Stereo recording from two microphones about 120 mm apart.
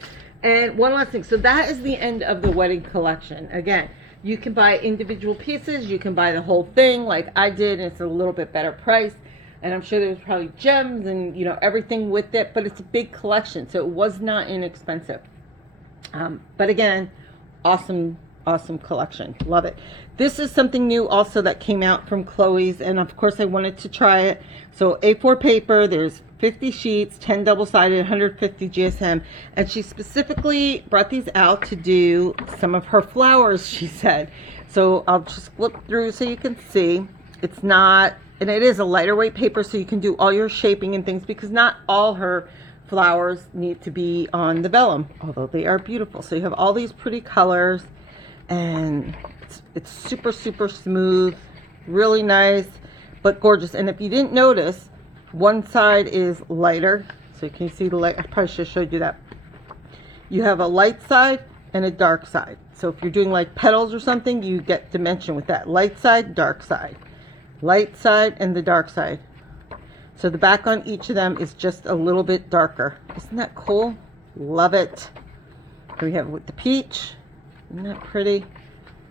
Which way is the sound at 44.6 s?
55° right (ahead or behind).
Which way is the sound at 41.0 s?
50° right (ahead or behind).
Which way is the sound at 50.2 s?
30° right (ahead or behind).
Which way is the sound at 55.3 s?
30° right (ahead or behind).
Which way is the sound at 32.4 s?
60° right (ahead or behind).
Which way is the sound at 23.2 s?
75° right (ahead or behind).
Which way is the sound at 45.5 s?
50° right (ahead or behind).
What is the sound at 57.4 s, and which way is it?
Speech, 30° right (ahead or behind).